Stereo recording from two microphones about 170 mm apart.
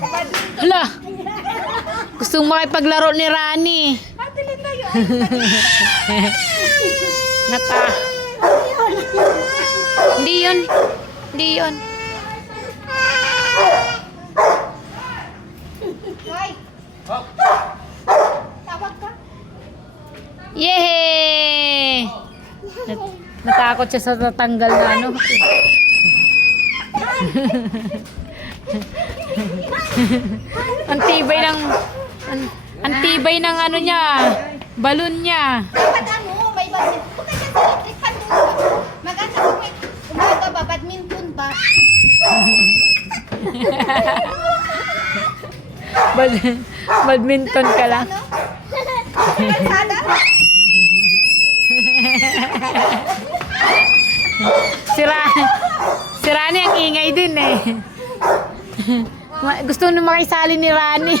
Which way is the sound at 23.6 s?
5° right (ahead or behind).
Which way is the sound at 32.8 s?
5° right (ahead or behind).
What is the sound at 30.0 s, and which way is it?
A woman's voice, 5° right (ahead or behind).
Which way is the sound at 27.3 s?
10° right (ahead or behind).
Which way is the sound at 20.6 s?
Centre (ahead or behind).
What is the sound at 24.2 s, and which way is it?
Speech, 20° right (ahead or behind).